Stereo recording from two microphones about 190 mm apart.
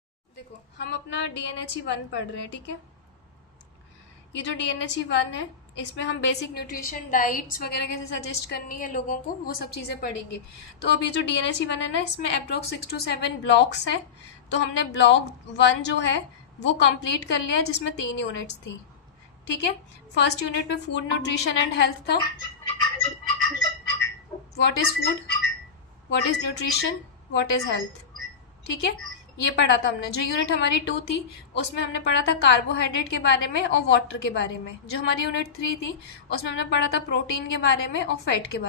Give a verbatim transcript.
देखो हम अपना D N H E one पढ़ रहे हैं, ठीक है। ये जो D N H E one है इसमें हम बेसिक न्यूट्रिशन, डाइट्स वगैरह कैसे सजेस्ट करनी है लोगों को, वो सब चीज़ें पढ़ेंगे। तो अब ये जो D N H E one है ना, इसमें approx six to seven blocks हैं। तो हमने ब्लॉक वन जो है वो कंप्लीट कर लिया, जिसमें तीन यूनिट्स थी, ठीक है। फर्स्ट यूनिट में फूड, न्यूट्रिशन एंड हेल्थ था। What is food, what is nutrition, what is health, ठीक है, ये पढ़ा था हमने। जो यूनिट हमारी टू थी उसमें हमने पढ़ा था कार्बोहाइड्रेट के बारे में और वाटर के बारे में। जो हमारी यूनिट थ्री थी उसमें हमने पढ़ा था प्रोटीन के बारे में और फैट के बारे में।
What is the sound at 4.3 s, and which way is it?
A woman's voice, 65° left (ahead or behind).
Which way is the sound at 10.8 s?
65° left (ahead or behind).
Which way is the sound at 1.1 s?
70° left (ahead or behind).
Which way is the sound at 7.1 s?
45° left (ahead or behind).